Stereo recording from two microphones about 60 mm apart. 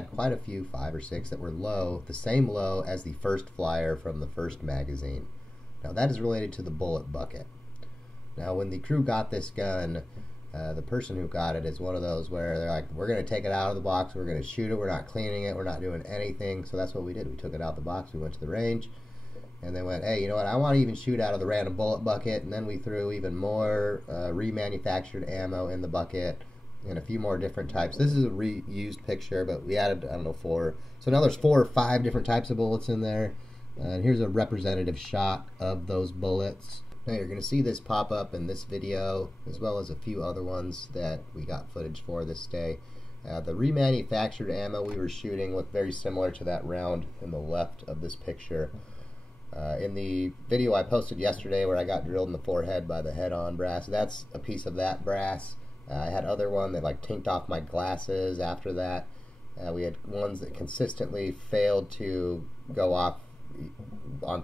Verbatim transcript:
quite a few, five or six, that were low, the same low as the first flyer from the first magazine. Now that is related to the bullet bucket. Now when the crew got this gun, uh, the person who got it is one of those where they're like, we're going to take it out of the box, we're going to shoot it, we're not cleaning it, we're not doing anything. So that's what we did. We took it out of the box, we went to the range, and they went, hey, you know what, I want to even shoot out of the random bullet bucket. And then we threw even more uh, remanufactured ammo in the bucket and a few more different types. This is a reused picture, but we added, I don't know, four. So now there's four or five different types of bullets in there. Uh, and here's a representative shot of those bullets. Now you're going to see this pop up in this video, as well as a few other ones that we got footage for this day. Uh, the remanufactured ammo we were shooting looked very similar to that round in the left of this picture. Uh, in the video I posted yesterday where I got drilled in the forehead by the head-on brass, that's a piece of that brass. Uh, I had other one that like tinked off my glasses after that. Uh, we had ones that consistently failed to go off on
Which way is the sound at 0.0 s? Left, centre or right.
Centre.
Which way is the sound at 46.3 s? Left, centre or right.
Centre.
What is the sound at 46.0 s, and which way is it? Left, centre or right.
Speech, centre.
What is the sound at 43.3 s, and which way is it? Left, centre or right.
Speech, centre.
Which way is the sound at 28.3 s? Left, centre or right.
Centre.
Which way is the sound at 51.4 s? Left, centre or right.
Centre.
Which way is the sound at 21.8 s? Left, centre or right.
Centre.